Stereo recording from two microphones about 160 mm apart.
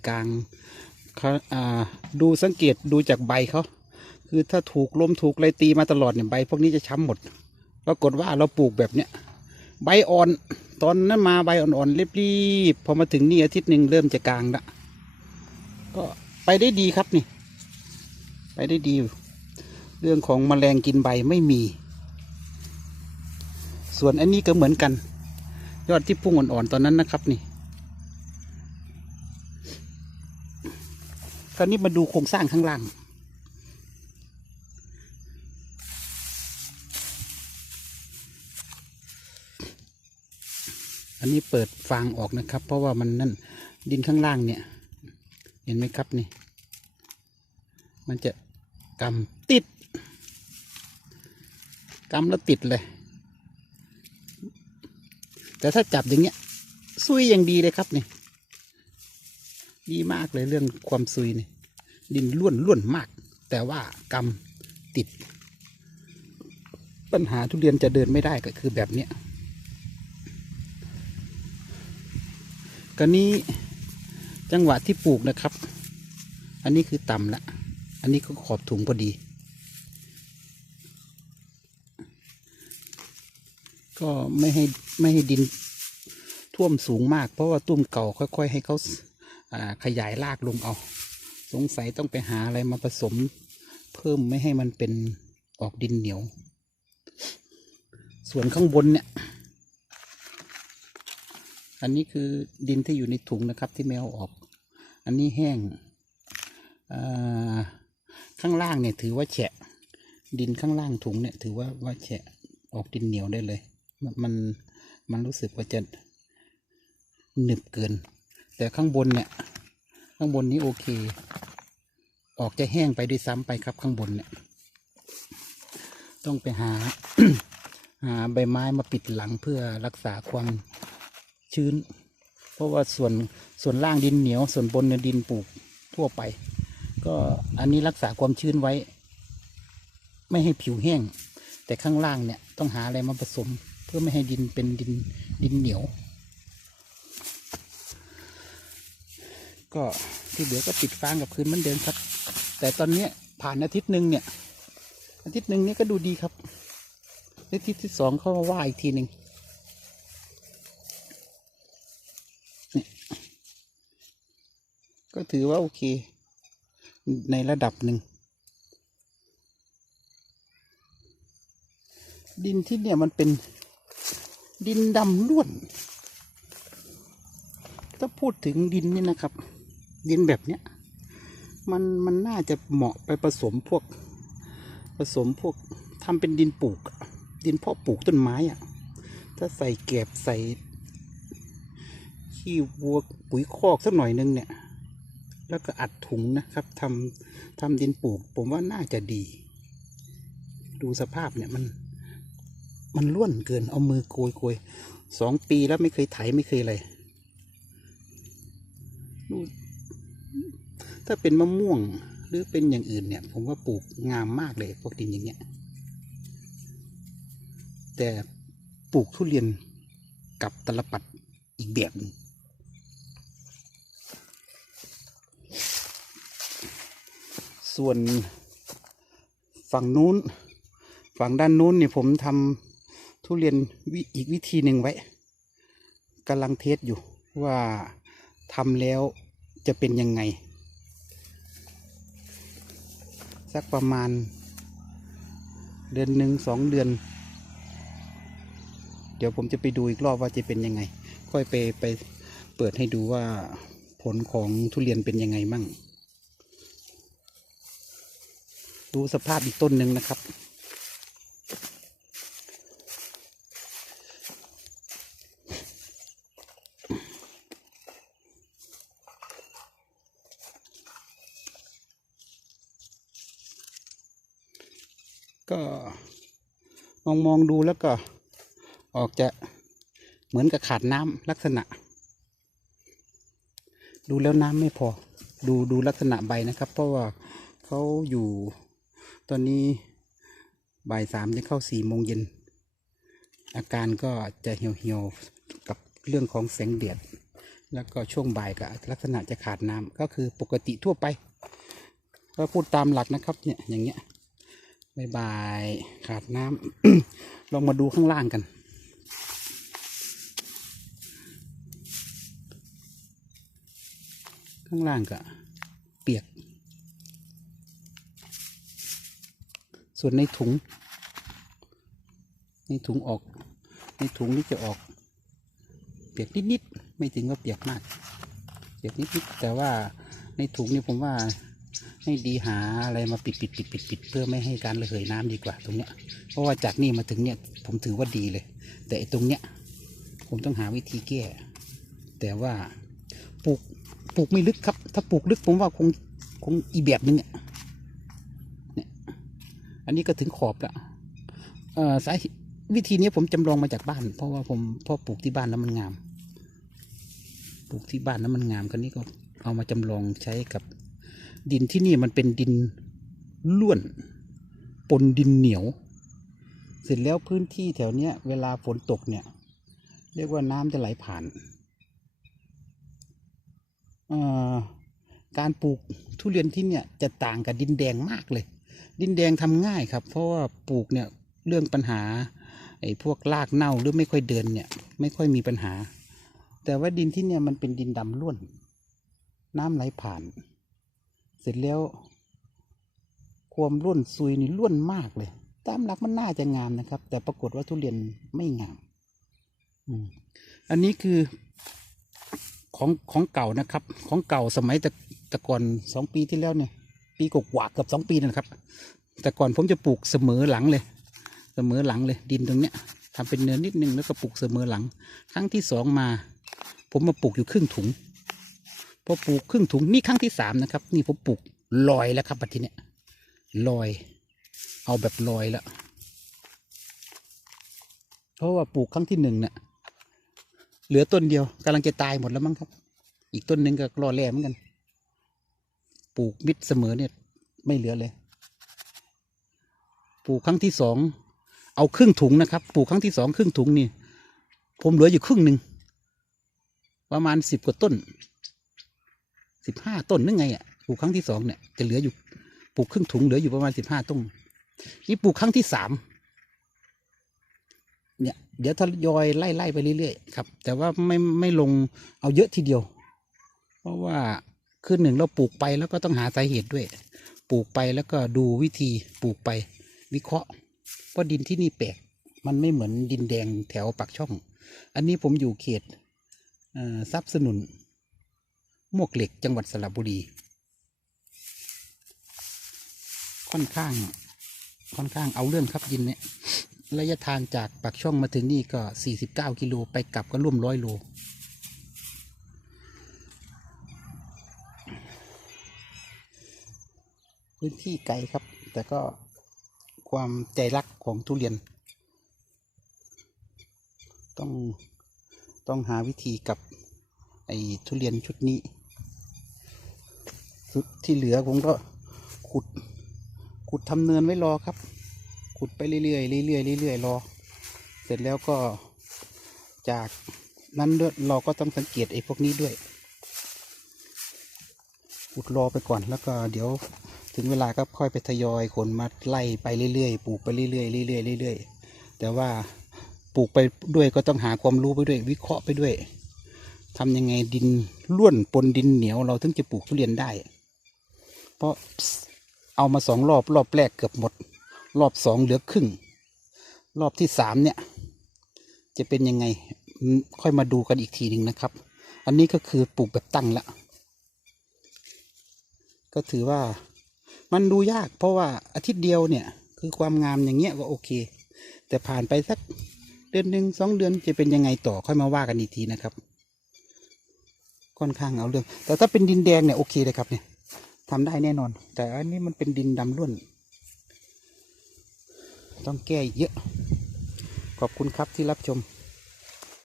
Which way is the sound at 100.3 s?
15° right (ahead or behind).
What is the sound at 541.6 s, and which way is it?
Speech, 5° left (ahead or behind).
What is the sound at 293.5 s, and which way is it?
Speech, centre (ahead or behind).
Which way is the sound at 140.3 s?
15° left (ahead or behind).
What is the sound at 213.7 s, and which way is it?
Speech, 15° right (ahead or behind).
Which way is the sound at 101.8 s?
15° left (ahead or behind).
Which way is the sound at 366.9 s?
20° left (ahead or behind).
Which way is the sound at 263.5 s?
5° left (ahead or behind).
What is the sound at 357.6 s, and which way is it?
Speech, 10° left (ahead or behind).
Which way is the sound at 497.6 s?
20° left (ahead or behind).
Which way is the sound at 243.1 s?
Centre (ahead or behind).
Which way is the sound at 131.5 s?
15° left (ahead or behind).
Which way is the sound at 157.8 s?
10° left (ahead or behind).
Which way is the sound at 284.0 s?
25° left (ahead or behind).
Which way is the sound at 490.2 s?
Centre (ahead or behind).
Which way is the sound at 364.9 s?
5° left (ahead or behind).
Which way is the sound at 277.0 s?
Centre (ahead or behind).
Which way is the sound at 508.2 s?
15° left (ahead or behind).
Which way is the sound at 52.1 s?
10° left (ahead or behind).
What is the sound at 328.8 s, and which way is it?
Speech, 10° right (ahead or behind).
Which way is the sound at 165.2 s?
Centre (ahead or behind).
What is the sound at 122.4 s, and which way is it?
Speech, 15° left (ahead or behind).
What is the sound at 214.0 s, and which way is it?
Speech, 10° left (ahead or behind).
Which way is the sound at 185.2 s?
5° left (ahead or behind).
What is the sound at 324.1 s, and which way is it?
Speech, 15° left (ahead or behind).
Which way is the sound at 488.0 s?
10° left (ahead or behind).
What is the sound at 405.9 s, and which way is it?
Speech, 25° left (ahead or behind).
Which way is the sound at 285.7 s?
5° left (ahead or behind).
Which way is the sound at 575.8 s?
5° left (ahead or behind).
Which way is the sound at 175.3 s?
Centre (ahead or behind).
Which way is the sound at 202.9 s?
10° left (ahead or behind).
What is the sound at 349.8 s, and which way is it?
Speech, 10° left (ahead or behind).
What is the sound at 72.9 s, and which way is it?
Speech, 10° left (ahead or behind).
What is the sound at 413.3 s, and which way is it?
Speech, 5° left (ahead or behind).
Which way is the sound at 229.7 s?
10° left (ahead or behind).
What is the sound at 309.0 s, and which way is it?
Snake, 15° right (ahead or behind).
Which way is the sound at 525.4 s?
15° left (ahead or behind).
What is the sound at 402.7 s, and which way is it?
Speech, 5° right (ahead or behind).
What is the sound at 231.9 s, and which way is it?
Speech, centre (ahead or behind).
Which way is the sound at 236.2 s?
5° left (ahead or behind).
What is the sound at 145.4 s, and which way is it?
Speech, 15° left (ahead or behind).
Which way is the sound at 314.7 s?
15° left (ahead or behind).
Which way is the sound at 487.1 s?
5° right (ahead or behind).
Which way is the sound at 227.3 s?
10° left (ahead or behind).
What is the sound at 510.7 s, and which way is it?
Speech, 10° left (ahead or behind).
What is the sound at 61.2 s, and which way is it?
Speech, 15° left (ahead or behind).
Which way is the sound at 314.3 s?
5° right (ahead or behind).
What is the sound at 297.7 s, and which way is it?
Speech, 10° left (ahead or behind).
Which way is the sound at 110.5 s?
25° left (ahead or behind).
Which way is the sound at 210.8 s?
5° left (ahead or behind).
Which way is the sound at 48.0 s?
15° left (ahead or behind).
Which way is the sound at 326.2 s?
20° left (ahead or behind).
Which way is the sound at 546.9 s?
Centre (ahead or behind).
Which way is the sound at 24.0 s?
5° right (ahead or behind).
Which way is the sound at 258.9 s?
10° left (ahead or behind).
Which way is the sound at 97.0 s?
5° left (ahead or behind).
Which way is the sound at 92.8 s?
5° left (ahead or behind).